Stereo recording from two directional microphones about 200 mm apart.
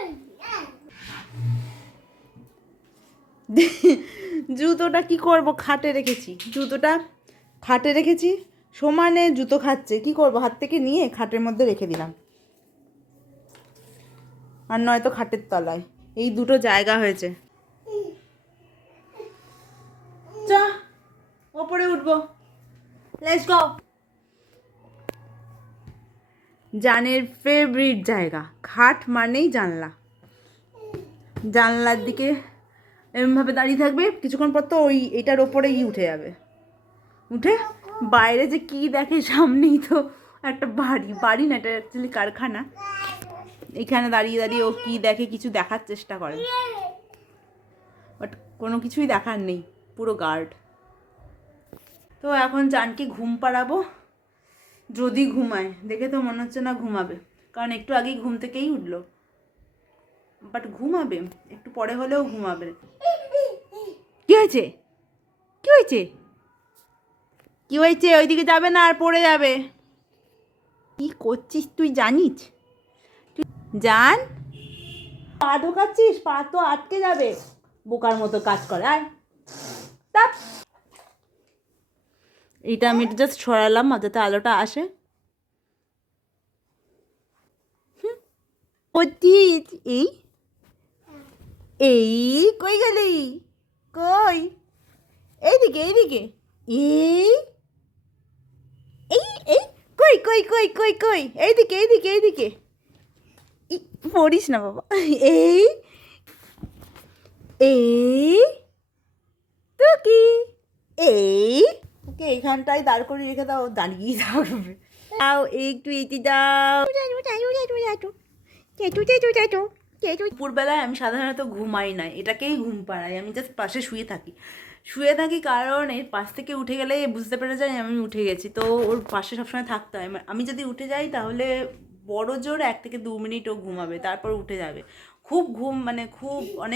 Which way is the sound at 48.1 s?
5° right (ahead or behind).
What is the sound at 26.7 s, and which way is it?
Speech, centre (ahead or behind).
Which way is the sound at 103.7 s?
10° right (ahead or behind).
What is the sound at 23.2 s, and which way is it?
A woman's voice, 10° right (ahead or behind).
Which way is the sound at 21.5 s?
25° right (ahead or behind).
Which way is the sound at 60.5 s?
5° right (ahead or behind).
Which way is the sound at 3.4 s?
Centre (ahead or behind).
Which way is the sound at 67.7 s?
Centre (ahead or behind).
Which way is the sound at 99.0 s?
25° left (ahead or behind).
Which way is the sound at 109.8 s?
10° left (ahead or behind).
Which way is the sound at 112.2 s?
20° left (ahead or behind).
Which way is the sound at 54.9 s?
10° right (ahead or behind).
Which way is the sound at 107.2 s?
Centre (ahead or behind).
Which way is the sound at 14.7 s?
10° left (ahead or behind).